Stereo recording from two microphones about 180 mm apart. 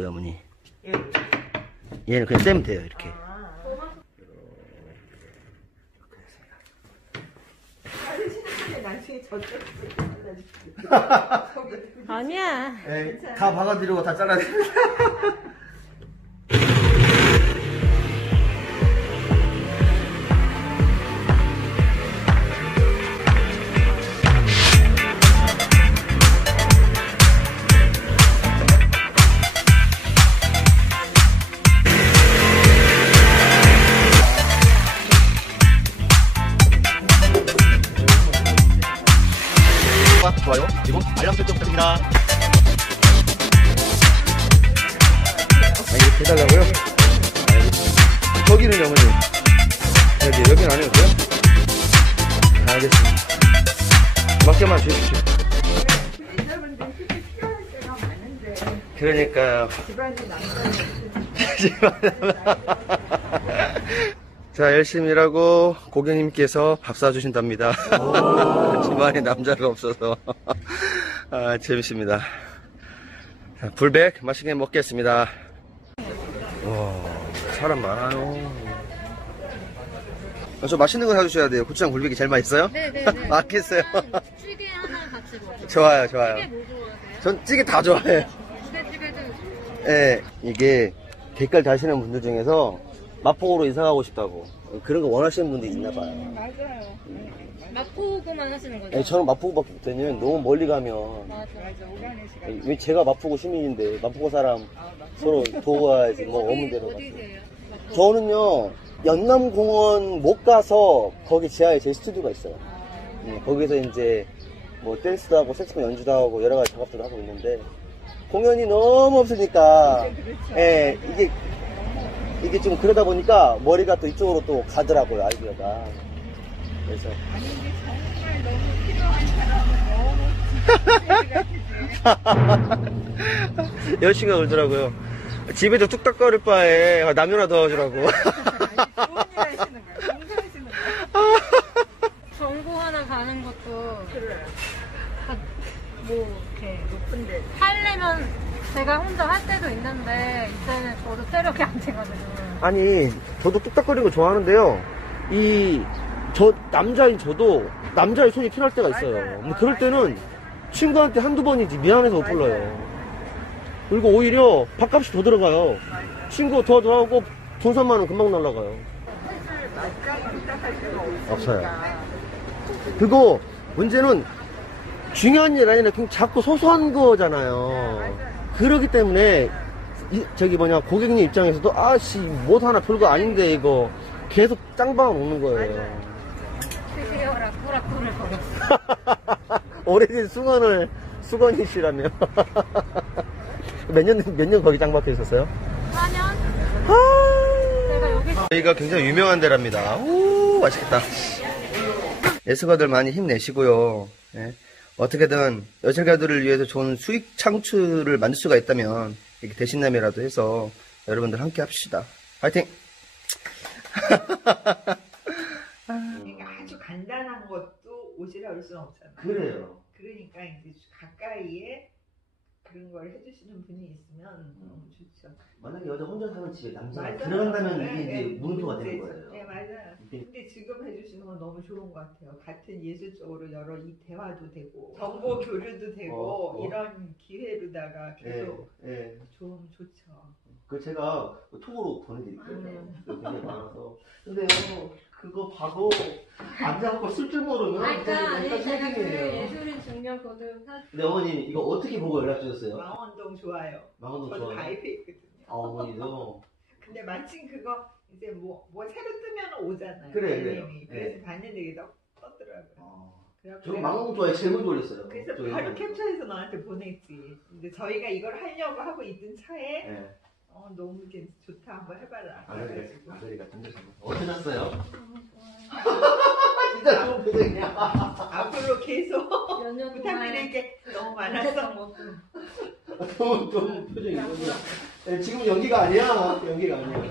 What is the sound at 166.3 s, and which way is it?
Speech, 35° left (ahead or behind).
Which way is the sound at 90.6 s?
Centre (ahead or behind).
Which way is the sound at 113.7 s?
15° left (ahead or behind).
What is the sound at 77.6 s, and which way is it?
Speech, centre (ahead or behind).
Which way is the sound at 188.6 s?
25° left (ahead or behind).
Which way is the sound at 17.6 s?
Centre (ahead or behind).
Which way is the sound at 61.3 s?
5° left (ahead or behind).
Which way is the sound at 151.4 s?
Centre (ahead or behind).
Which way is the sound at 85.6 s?
15° left (ahead or behind).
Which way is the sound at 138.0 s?
20° left (ahead or behind).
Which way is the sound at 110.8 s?
15° right (ahead or behind).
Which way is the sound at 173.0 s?
20° left (ahead or behind).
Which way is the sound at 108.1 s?
20° left (ahead or behind).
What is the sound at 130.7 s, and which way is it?
Speech, 5° left (ahead or behind).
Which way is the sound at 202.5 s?
5° left (ahead or behind).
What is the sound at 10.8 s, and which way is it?
Speech, 10° right (ahead or behind).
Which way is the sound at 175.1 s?
35° left (ahead or behind).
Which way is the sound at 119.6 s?
20° left (ahead or behind).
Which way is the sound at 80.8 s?
20° left (ahead or behind).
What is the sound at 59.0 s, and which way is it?
A man's voice, 5° left (ahead or behind).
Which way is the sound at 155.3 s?
25° left (ahead or behind).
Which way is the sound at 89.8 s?
15° left (ahead or behind).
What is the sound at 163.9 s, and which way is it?
Speech, 35° left (ahead or behind).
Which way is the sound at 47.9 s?
Centre (ahead or behind).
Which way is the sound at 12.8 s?
15° right (ahead or behind).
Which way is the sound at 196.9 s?
15° left (ahead or behind).